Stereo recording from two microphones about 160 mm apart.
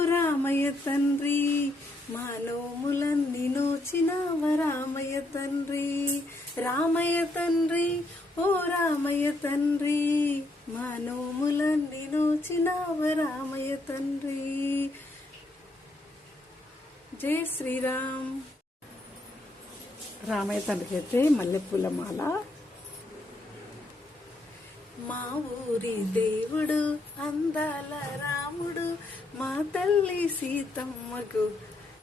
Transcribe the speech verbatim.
రామయ్య తండ్రి మానవములన్నీ నోచినావ రామయ్య తండ్రి, రామయ్య తండ్రి ఓ రామయ్య తండ్రి, మానవములన్నీ నోచినావ రామయ్య తండ్రి. జై శ్రీరామ్. రామయ్య తండ్రికి అయితే మల్లెపూల మాల. మా ఊరి దేవుడు అందాల రాముడు, మా తల్లి సీతమ్మకు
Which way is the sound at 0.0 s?
15° left (ahead or behind).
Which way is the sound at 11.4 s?
15° left (ahead or behind).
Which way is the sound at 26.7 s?
10° left (ahead or behind).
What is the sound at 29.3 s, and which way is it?
Speech, 5° left (ahead or behind).